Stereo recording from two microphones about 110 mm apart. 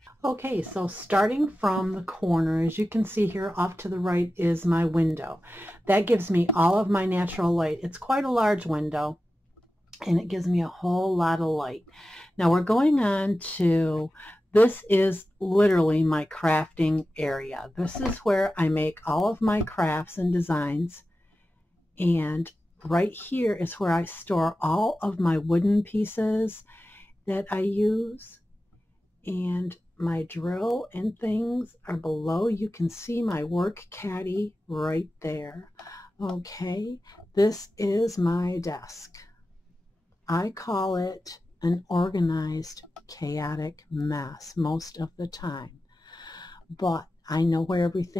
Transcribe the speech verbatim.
Okay, so starting from the corner, as you can see here off to the right is my window. That gives me all of my natural light. It's quite a large window, and it gives me a whole lot of light. Now we're going on to, this is literally my crafting area. This is where I make all of my crafts and designs, and right here is where I store all of my wooden pieces that I use, and my drill and things are below. You can see my work caddy right there. Okay, this is my desk. I call it an organized, chaotic mess most of the time, but I know where everything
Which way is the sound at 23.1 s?
20° left (ahead or behind).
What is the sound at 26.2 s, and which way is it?
Speech, 5° left (ahead or behind).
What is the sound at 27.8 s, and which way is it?
Speech, centre (ahead or behind).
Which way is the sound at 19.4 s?
Centre (ahead or behind).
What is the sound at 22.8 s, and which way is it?
Speech, 5° left (ahead or behind).